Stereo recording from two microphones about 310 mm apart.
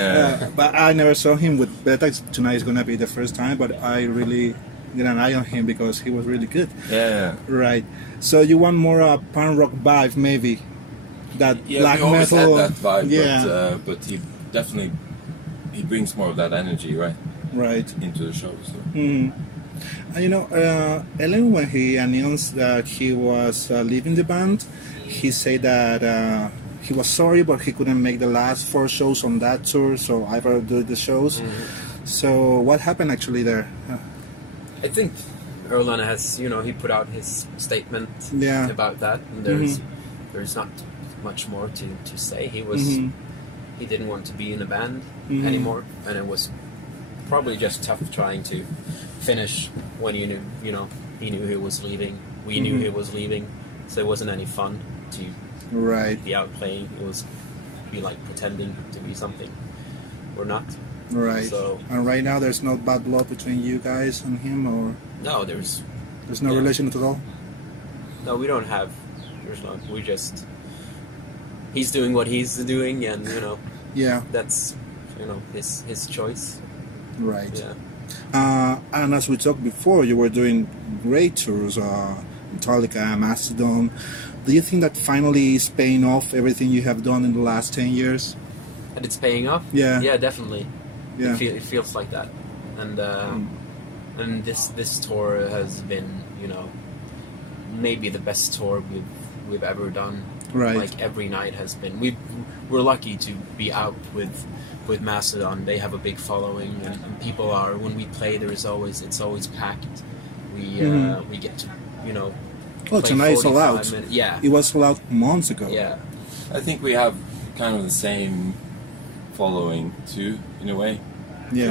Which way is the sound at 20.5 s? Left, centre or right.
Right.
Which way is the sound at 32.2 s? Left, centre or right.
Right.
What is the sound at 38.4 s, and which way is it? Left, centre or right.
Speech, right.